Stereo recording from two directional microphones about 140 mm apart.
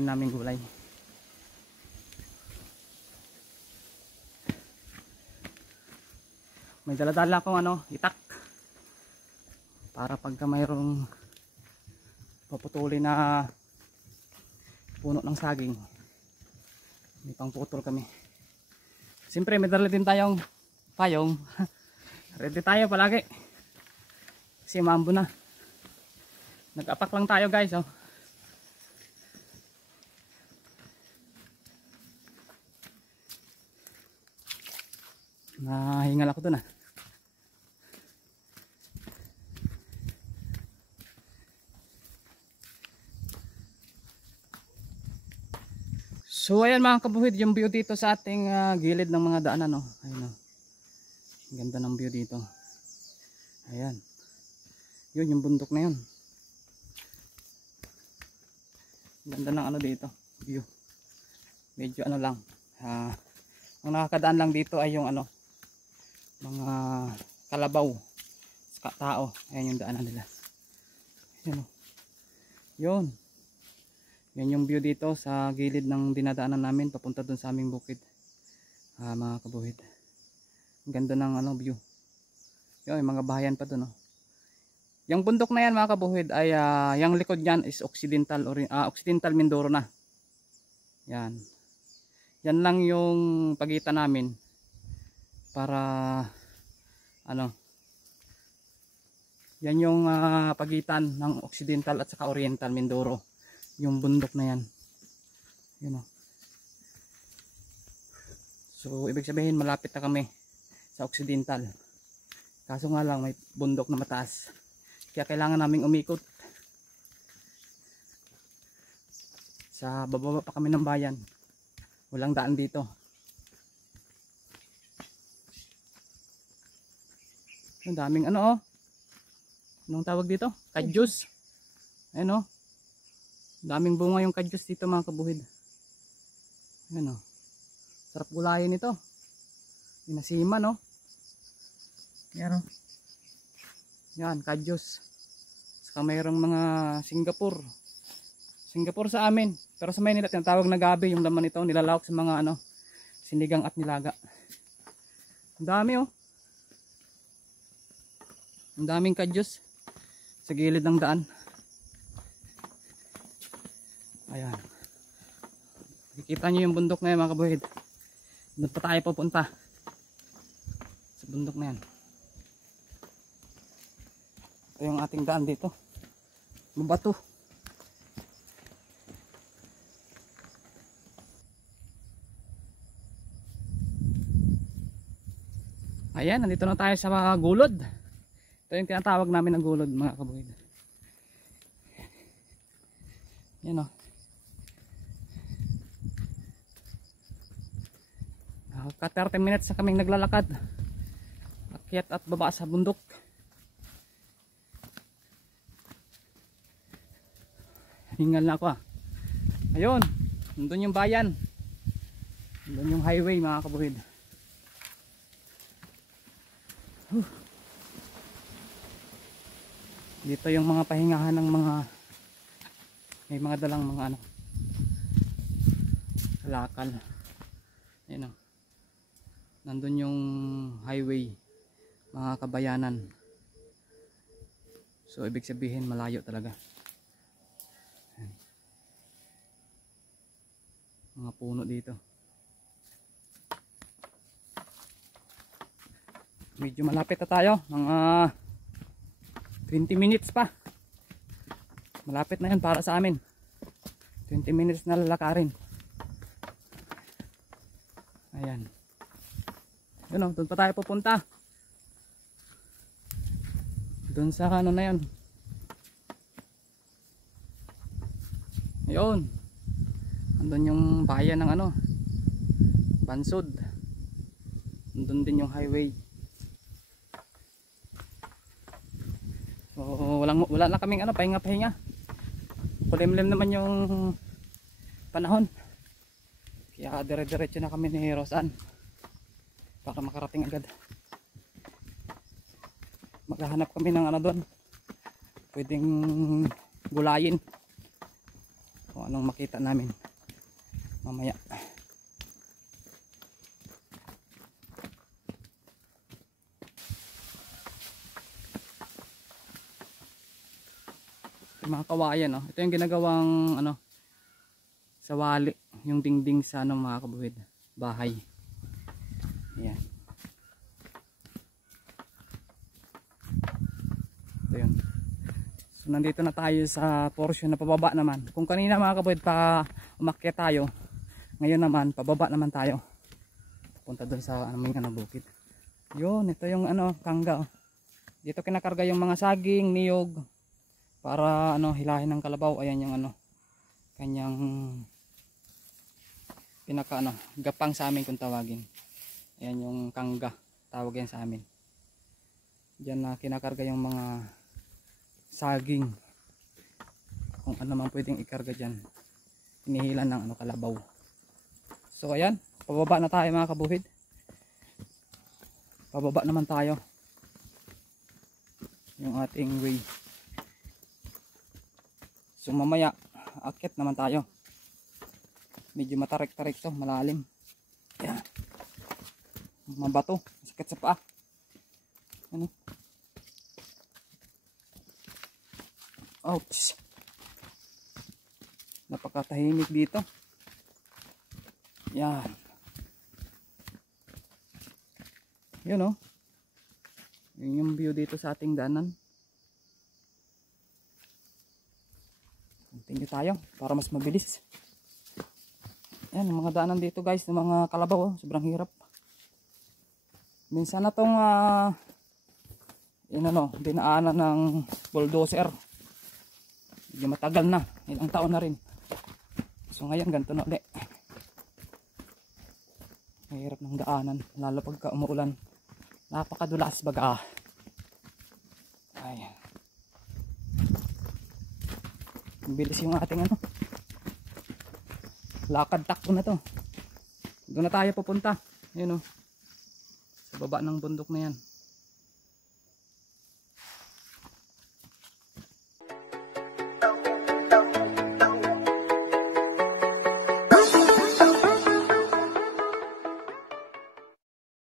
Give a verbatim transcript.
namin gulay. May dala-dala akong ano, itak para pagka mayroong paputulin na puno ng saging, may pangputol kami. Siyempre may dala din tayong payong. Ready tayo palagi kasi mambo na. Nag-apak lang tayo guys, oh. Nahingal ako dun ah. So ayan mga kabuhid, yung view dito sa ating uh, gilid ng mga daanan, no? Ayun, no? Ganda ng view dito. Ayan. Yun yung bundok na yun. Ganda ng ano dito, view. Medyo ano lang. Uh, ang nakakadaan lang dito ay yung ano, mga kalabaw, saka tao. Ayan yung daanan nila. Ayan, no? Yun. Yan yung view dito sa gilid ng dinadaanan namin papunta dun sa aming bukid, ah, mga kabuhid. Ang ganda ng ano, view. Yung mga bahayan pa dun, no? Yung bundok na yan mga kabuhid ay uh, yung likod yan is Occidental, uh, Occidental Mindoro na. Yan. Yan lang yung pagitan namin para ano, yan yung uh, pagitan ng Occidental at saka Oriental Mindoro. Yung bundok na yan. Yun, oh. So ibig sabihin malapit na kami sa Occidental. Kaso nga lang may bundok na mataas. Kaya kailangan naming umikot. Sa bababa pa kami ng bayan. Walang daan dito. Ang daming ano, oh. Anong tawag dito? Kadyus. Ayun, oh. Daming bunga yung kadyus dito mga kabuhid. Ayan, oh. Sarap gulayin ito. Inasima, no? Yan, oh. Yan, kadyus. Saka mayroong mga Singapore. Singapore sa amin. Pero sa Maynila tinatawag na gabi yung laman nito. Nilalawak sa mga ano, sinigang at nilaga. Ang dami, oh. Ang daming kadyus sa gilid ng daan. Ayan. Nakikita nyo yung bundok na yan mga kabuhid. Doon pa tayo pupunta. Sa bundok na yan. Ito yung ating daan dito. Mabato. Ayan, nandito na tayo sa mga gulod. Ito yung tinatawag namin na gulod mga kabuhid. Yan, o. Ka thirty minutes na kaming naglalakad. Akyat at baba sa bundok. Hingal na ako ah. Ayun, nandun yung bayan. Nandun yung highway mga kabuhid. Huh. Dito yung mga pahingahan ng mga, may mga dalang mga ano, kalakal. Ayun o. Nandun yung highway mga kabayanan. So ibig sabihin malayo talaga. mga puno dito. Medyo malapit na tayo, mga twenty minutes pa. Malapit na yun para sa amin. twenty minutes na lalakarin. Ayan. Yun o, doon pa tayo pupunta. Doon sa ano na yun. Ayun. Andun yung bayan ng ano, Bansod. Andun din yung highway. So walang, wala na kaming ano, pahinga pahinga. Kulimlim naman yung panahon. Kaya dire-diretso na kami ni Rosan para makarating agad. Maghahanap kami ng ano doon, pwedeng gulayin kung anong makita namin mamaya. Yung mga kawayan, no? Ito yung ginagawang ano, sawali, yung dingding sa ano, mga kabuhid, bahay. Ayan. Ito yun. So nandito na tayo sa portion na pababa naman. Kung kanina mga kabuhid pa umakyat tayo, ngayon naman pababa naman tayo. Punta doon sa ano, ano, bukid. Yun, ito yung ano, kangga. Dito kinakarga yung mga saging, niyog, para ano, hilahin ng kalabaw. Ayan yung ano, kanyang pinaka ano, gapang sa amin kung tawagin. Ayan yung kangga, tawag yan sa amin. Diyan na kinakarga yung mga saging, kung ano man pwedeng ikarga dyan, hinihilan ng ano, kalabaw. So ayan, pababa na tayo mga kabuhid. Pababa naman tayo yung ating way. So mamaya akit naman tayo. Medyo matarik-tarik to, malalim. Ayan. Mabato, sakit sa paa. Ano? Ouch. Napakatahimik dito. Yan. Yun o. Yun yung view dito sa ating daanan. Continue tayo para mas mabilis. Yan, mga daanan dito guys, ng mga kalabaw, oh, sobrang hirap. Minsan na tong uh, yun ano, dinaanan ng bulldozer. Medyo matagal na, ilang taon na rin. So ngayon ganito na ulit. Mahirap ng daanan, lalo pagka umuulan. Napakadulas baga. Ayan. Bilis yung ating ano, lakad takbo na to. Doon na tayo pupunta. Yun o, sa baba ng bundok na yan.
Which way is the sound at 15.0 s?
20° left (ahead or behind).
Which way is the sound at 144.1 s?
20° left (ahead or behind).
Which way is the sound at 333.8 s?
20° left (ahead or behind).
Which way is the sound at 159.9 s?
25° right (ahead or behind).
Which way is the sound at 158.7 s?
5° left (ahead or behind).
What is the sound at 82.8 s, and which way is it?
Speech, centre (ahead or behind).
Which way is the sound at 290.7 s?
10° right (ahead or behind).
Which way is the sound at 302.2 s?
Centre (ahead or behind).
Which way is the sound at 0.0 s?
20° left (ahead or behind).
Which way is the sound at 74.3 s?
10° left (ahead or behind).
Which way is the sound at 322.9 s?
10° right (ahead or behind).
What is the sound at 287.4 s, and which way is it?
Speech, 10° left (ahead or behind).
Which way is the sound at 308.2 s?
20° right (ahead or behind).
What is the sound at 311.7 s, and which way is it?
Speech, 10° left (ahead or behind).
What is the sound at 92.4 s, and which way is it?
Speech, 10° left (ahead or behind).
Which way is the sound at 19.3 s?
20° left (ahead or behind).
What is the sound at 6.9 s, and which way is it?
Speech, 15° left (ahead or behind).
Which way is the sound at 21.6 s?
15° left (ahead or behind).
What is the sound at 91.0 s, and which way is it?
Speech, 10° left (ahead or behind).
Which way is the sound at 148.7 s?
10° left (ahead or behind).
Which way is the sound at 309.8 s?
10° right (ahead or behind).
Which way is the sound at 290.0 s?
5° left (ahead or behind).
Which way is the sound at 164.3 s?
15° right (ahead or behind).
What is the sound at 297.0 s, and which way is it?
Speech, 15° left (ahead or behind).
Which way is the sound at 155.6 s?
15° left (ahead or behind).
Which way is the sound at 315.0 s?
15° left (ahead or behind).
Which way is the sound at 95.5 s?
10° left (ahead or behind).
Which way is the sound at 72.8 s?
10° left (ahead or behind).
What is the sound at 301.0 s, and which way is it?
Dog, 15° left (ahead or behind).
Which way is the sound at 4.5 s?
5° right (ahead or behind).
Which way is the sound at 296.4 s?
5° right (ahead or behind).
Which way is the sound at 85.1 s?
Centre (ahead or behind).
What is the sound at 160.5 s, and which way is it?
Speech, 10° right (ahead or behind).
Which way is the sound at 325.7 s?
15° left (ahead or behind).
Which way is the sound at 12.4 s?
20° left (ahead or behind).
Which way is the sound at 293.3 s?
15° left (ahead or behind).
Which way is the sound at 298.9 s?
15° left (ahead or behind).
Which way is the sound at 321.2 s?
Centre (ahead or behind).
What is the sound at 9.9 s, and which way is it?
Speech, 20° left (ahead or behind).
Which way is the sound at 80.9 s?
Centre (ahead or behind).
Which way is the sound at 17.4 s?
20° left (ahead or behind).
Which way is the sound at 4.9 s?
15° right (ahead or behind).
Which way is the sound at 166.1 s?
5° right (ahead or behind).